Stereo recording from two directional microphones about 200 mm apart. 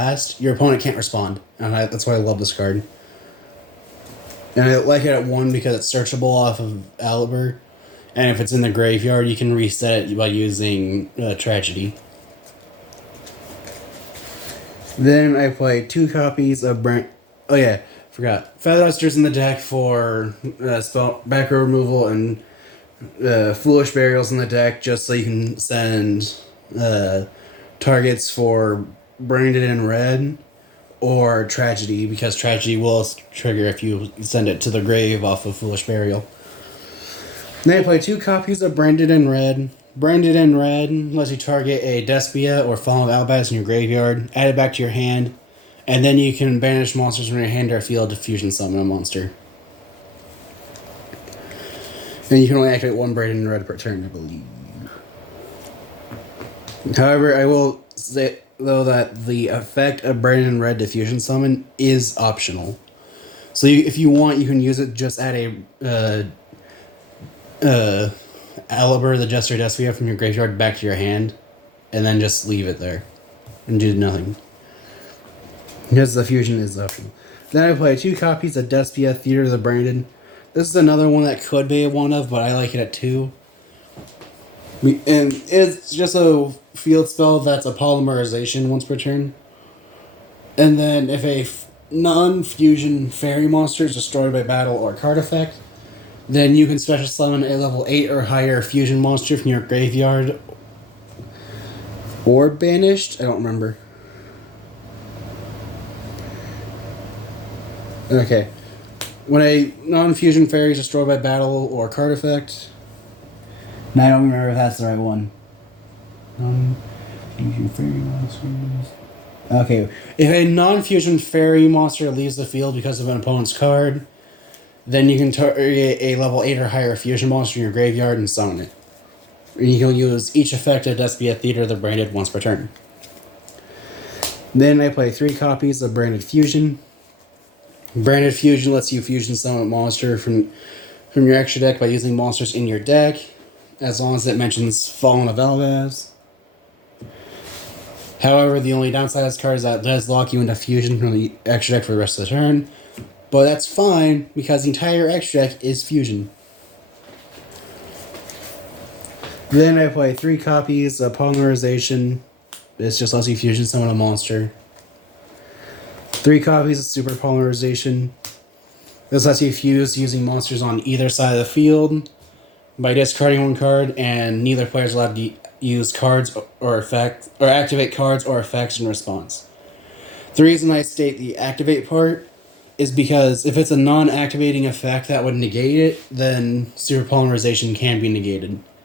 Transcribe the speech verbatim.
Your opponent can't respond, and I, that's why I love this card. And I like it at one because it's searchable off of Aliber, and if it's in the graveyard, you can reset it by using uh, Tragedy. Then I play two copies of Brent. Oh yeah, forgot. Featherduster's in the deck for uh, spell back row removal, and uh, Foolish Burial's in the deck just so you can send uh, targets for Branded in red, or Tragedy, because Tragedy will trigger if you send it to the grave off of Foolish Burial. Then I play two copies of Branded in red. Branded in red lets you target a Despia or Fallen Albaz in your graveyard, add it back to your hand, and then you can banish monsters from your hand or field to fusion summon a monster. And you can only activate one Branded in red per turn, I believe. However, I will say though that the effect of Branded in red to fusion summon is optional. So you, if you want, you can use it just at a uh, uh, Aliber, the Jester Despia from your graveyard back to your hand, and then just leave it there and do nothing. Because the fusion is optional. Then I play two copies of Despia, Theater of the Branded. This is another one that could be a one of, but I like it at two. And it's just a field spell that's a polymerization once per turn. And then if a non-fusion fairy monster is destroyed by battle or card effect, then you can special summon a level eight or higher fusion monster from your graveyard. Or banished? I don't remember. Okay. When a non-fusion fairy is destroyed by battle or card effect... Now I don't remember if that's the right one. Non-fusion fairy monsters. Okay. If a non-fusion fairy monster leaves the field because of an opponent's card, then you can target a level eight or higher fusion monster in your graveyard and summon it. And you can use each effect of Despia, Theater of the Branded once per turn. Then I play three copies of Branded Fusion. Branded Fusion lets you fusion summon a monster from, from your extra deck by using monsters in your deck, as long as it mentions Fallen of Albaz. However, the only downside of this card is that it does lock you into fusion from the extra deck for the rest of the turn. But that's fine, because the entire extra deck is fusion. Then I play three copies of Polymerization. This just lets you fusion summon a monster. Three copies of Super Polymerization. This lets you fuse using monsters on either side of the field by discarding one card, and neither player is allowed to use cards or effect or activate cards or effects in response. The reason I state the activate part is because if it's a non-activating effect that would negate it, then Super Polymerization can be negated.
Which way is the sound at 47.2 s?
45° left (ahead or behind).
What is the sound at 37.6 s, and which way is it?
Speech, 60° left (ahead or behind).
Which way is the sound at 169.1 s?
50° left (ahead or behind).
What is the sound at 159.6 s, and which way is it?
Speech, 55° left (ahead or behind).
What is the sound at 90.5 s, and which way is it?
Speech, 40° left (ahead or behind).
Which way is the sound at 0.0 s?
45° left (ahead or behind).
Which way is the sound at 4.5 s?
55° left (ahead or behind).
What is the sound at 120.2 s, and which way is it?
Speech, 50° left (ahead or behind).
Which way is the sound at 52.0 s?
40° left (ahead or behind).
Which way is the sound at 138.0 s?
45° left (ahead or behind).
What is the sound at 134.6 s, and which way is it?
Speech, 55° left (ahead or behind).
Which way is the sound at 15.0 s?
55° left (ahead or behind).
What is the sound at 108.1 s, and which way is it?
Speech, 55° left (ahead or behind).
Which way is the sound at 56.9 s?
55° left (ahead or behind).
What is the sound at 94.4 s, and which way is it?
Speech, 40° left (ahead or behind).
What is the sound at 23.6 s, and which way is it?
Speech, 55° left (ahead or behind).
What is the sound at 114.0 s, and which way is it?
Speech, 55° left (ahead or behind).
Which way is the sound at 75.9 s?
55° left (ahead or behind).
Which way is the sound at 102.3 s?
50° left (ahead or behind).